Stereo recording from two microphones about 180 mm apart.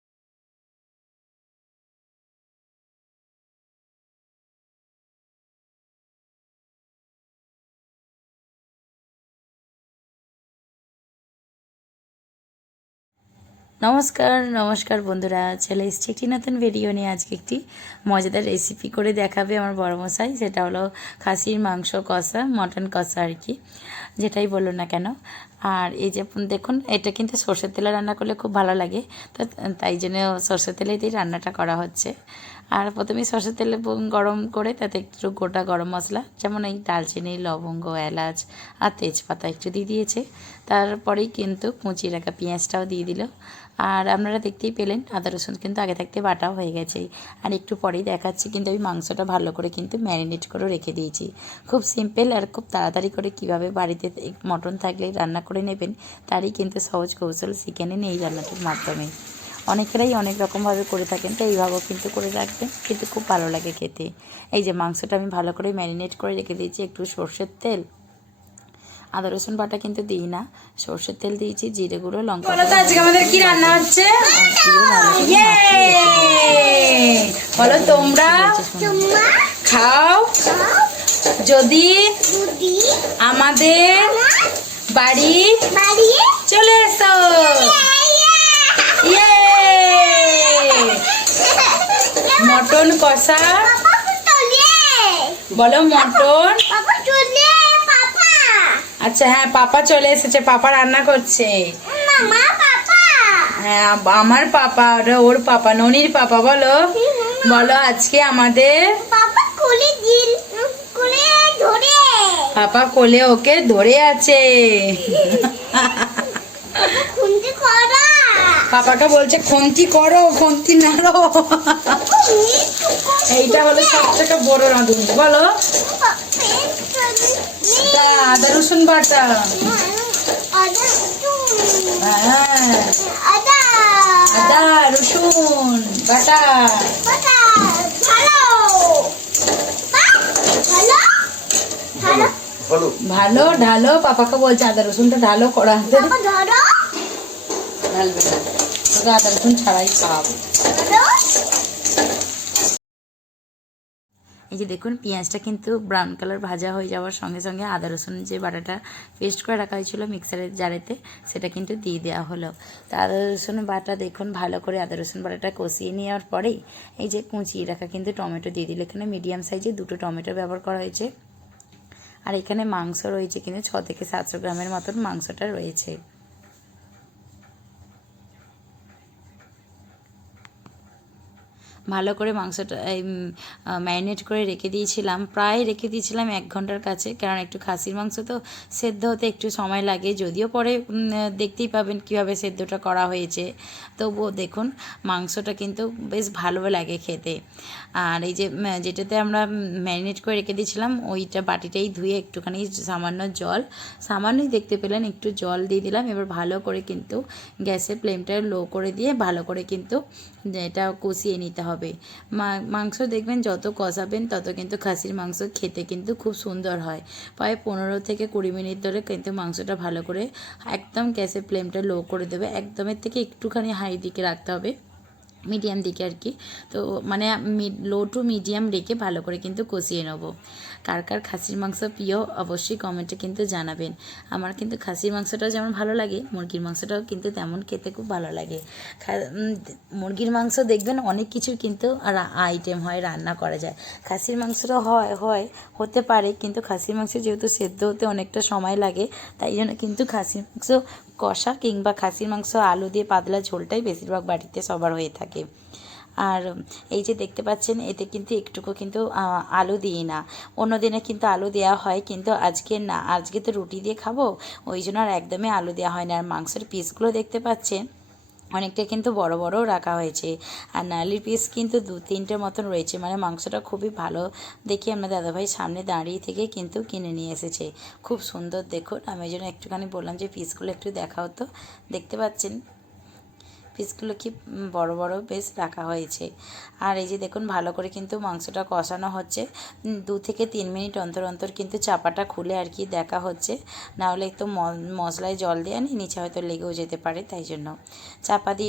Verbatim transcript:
নমস্কার নমস্কার বন্ধুরা, চলে এসেছি একটি নতুন ভিডিও নিয়ে। আজকে একটি মজাদার রেসিপি করে দেখাবে আমার বড়মশাই। সেটা হলো খাসির মাংস কষা, মটন কষা আর কি, যেটাই বললো না কেন। আর এই যে দেখুন, এটা কিন্তু সরষের তেলে রান্না করলে খুব ভালো লাগে, তো তাই জন্য সরষের তেলেতেই রান্নাটা করা হচ্ছে। আর প্রথমেই সরষের তেলে গরম করে তাতে একটু গোটা গরম মশলা, যেমন এই দালচিনি, লবঙ্গ, এলাচ আর তেজপাতা একটু দিয়ে দিয়েছে। তারপরেই কিন্তু কুচিয়ে রাখা পেঁয়াজটাও দিয়ে দিল। আর আপনারা দেখতেই পেলেন আদা রসুন কিন্তু আগে থাকতে বাটাও হয়ে গেছে। আর একটু পরেই দেখাচ্ছি কিন্তু আমি মাংসটা ভালো করে কিন্তু ম্যারিনেট করে রেখে দিয়েছি। খুব সিম্পল আর খুব তাড়াতাড়ি করে কিভাবে বাড়িতে মটন থাকলে রান্না করে নেবেন, তারই কিন্তু সহজ কৌশল শিখে নিন এই রান্নাটির মাধ্যমে। অনেকেরাই অনেক রকমভাবে করে থাকেন, তো এইভাবেও কিন্তু করে রাখবেন, কিন্তু খুব ভালো লাগে খেতে। এই যে মাংসটা আমি ভালো করে ম্যারিনেট করে রেখে দিয়েছি। একটু সর্ষের তেল, আদা রসুন বাটা কিন্তু দিই না, সর্ষের তেল দিয়েছি, জিরে গুঁড়ো, লঙ্কা। আজকে আমাদের কি রান্না হচ্ছে বলো তোমরা? খাও যদি আমাদের বাড়ি চলে এসো। মটন কষা বলো, মটন। আচ্ছা হ্যাঁ, পাপা চলে এসেছে, পাপা রান্না করছে। হ্যাঁ আমার পাপা, ওর পাপা, ননির পাপা। বলো বলো আজকে আমাদের পাপা কোলে ওকে ধরে আছে। পাপাকে বলছে খুন্তি করো, খুন্তি নাড়ো। এইটা হলো সব থেকে বড় রাঁধুনি। বলো আদা রসুন বাটা, হ্যাঁ আদা রসুন বাটা, ভালো ঢালো। পাপাকে বলছে আদা রসুনটা ঢালো কড়াতে। ঢালবে না, আদা রসুন ছাড়াই খাওয়াবো। এই যে দেখুন, পেঁয়াজটা কিন্তু ব্রাউন কালার ভাজা হয়ে যাওয়ার সঙ্গে সঙ্গে আদা রসুন যে বাটাটা পেস্ট করে রাখা হয়েছিল মিক্সারের জারেতে, সেটা কিন্তু দিয়ে দেওয়া হলো। তো আদা রসুন বাটা দেখুন ভালো করে আদা রসুন বাটাটা কষিয়ে নেওয়ার পরেই এই যে কুচিয়ে রাখা কিন্তু টমেটো দিয়ে দিল। এখানে মিডিয়াম সাইজে দুটো টমেটো ব্যবহার করা হয়েছে। আর এখানে মাংস রয়েছে কিন্তু ছ থেকে সাতশো গ্রামের মতন মাংসটা রয়েছে। ভালো করে মাংসটা ম্যারিনেট করে রেখে দিয়েছিলাম, প্রায় রেখে দিয়েছিলাম এক ঘন্টার কাছে, কারণ একটু খাসির মাংস তো সেদ্ধ হতে একটু সময় লাগে। যদিও পরে দেখতেই পাবেন কীভাবে সেদ্ধটা করা হয়েছে, তবুও দেখুন মাংসটা কিন্তু বেশ ভালো লাগে খেতে। আর এই যে যেটাতে আমরা ম্যারিনেট করে রেখে দিয়েছিলাম, ওইটা বাটিটাই ধুয়ে একটুখানি সামান্য জল, সামান্যই দেখতে পেলেন, একটু জল দিয়ে দিলাম। এবার ভালো করে কিন্তু গ্যাসের ফ্লেমটা লো করে দিয়ে ভালো করে কিন্তু এটা কষিয়ে নিতে হবে। মাংস দেখবেন যত কষাবেন তত কিন্তু খাসির মাংস খেতে কিন্তু খুব সুন্দর হয়। প্রায় পনেরো থেকে কুড়ি মিনিট ধরে কিন্তু মাংসটা ভালো করে একদম গ্যাসের ফ্লেমটা লো করে দেবে, একদমের থেকে একটুখানি হাই দিকে রাখতে হবে, মিডিয়াম দিকে আর কি। তো মানে লো টু মিডিয়াম রেখে ভালো করে কিন্তু কষিয়ে নেবো। কার কার খাসির মাংস প্রিয় অবশ্যই কমেন্টে কিন্তু জানাবেন। আমার কিন্তু খাসির মাংসটাও যেমন ভালো লাগে, মুরগির মাংসটাও কিন্তু তেমন খেতে খুব ভালো লাগে। মুরগির মাংস দেখবেন অনেক কিছু কিন্তু আইটেম হয়, রান্না করা যায়। খাসির মাংসটাও হয় হয় হতে পারে, কিন্তু খাসির মাংস যেহেতু সেদ্ধ হতে অনেকটা সময় লাগে, তাই জন্য কিন্তু খাসির মাংস কষা কিংবা খাসির মাংস আলু দিয়ে পাতলা ঝোলটাই বেশিরভাগ বাড়িতে সবার হয়ে থাকে। আর এই যে দেখতে পাচ্ছেন, এতে কিন্তু একটুকু কিন্তু আলু দিই না। অন্য দিনে কিন্তু আলু দেওয়া হয়, কিন্তু আজকে না, আজকে তো রুটি দিয়ে খাবো, ওই জন্য আর একদমই আলু দেওয়া হয় না। আর মাংসের পিসগুলো দেখতে পাচ্ছেন অনেকটা কিন্তু বড় বড়ও রাখা হয়েছে। আর নালির পিস কিন্তু দু তিনটের মতন রয়েছে, মানে মাংসটা খুবই ভালো দেখে আমরা দাদাভাই সামনে দাঁড়িয়ে থেকে কিন্তু কিনে নিয়ে এসেছে। খুব সুন্দর দেখুন, আমি ওই জন্য একটুখানি বললাম যে পিসগুলো একটু দেখা হতো। দেখতে পাচ্ছেন পিসগুলো কি বড় বড় বেশ রাখা হয়েছে। আর এই যে দেখুন ভালো করে কিন্তু মাংসটা কষানো হচ্ছে, দু থেকে তিন মিনিট অন্তর অন্তর কিন্তু চাপাটা খুলে আর কি দেখা হচ্ছে, নাহলে একটু মশলায় জল দেওয়া নেই, নিচে হয়তো লেগেও যেতে পারে, তাই জন্য চাপা দিয়ে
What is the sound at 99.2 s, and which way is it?
A woman's voice, 25° left (ahead or behind).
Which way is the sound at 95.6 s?
35° left (ahead or behind).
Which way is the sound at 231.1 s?
25° right (ahead or behind).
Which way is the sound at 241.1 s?
20° left (ahead or behind).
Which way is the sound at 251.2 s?
Centre (ahead or behind).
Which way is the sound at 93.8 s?
10° right (ahead or behind).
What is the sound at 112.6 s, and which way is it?
A woman's voice, 20° left (ahead or behind).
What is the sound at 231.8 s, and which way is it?
A woman's voice, centre (ahead or behind).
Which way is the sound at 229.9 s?
5° right (ahead or behind).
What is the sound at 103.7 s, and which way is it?
A woman's voice, 15° left (ahead or behind).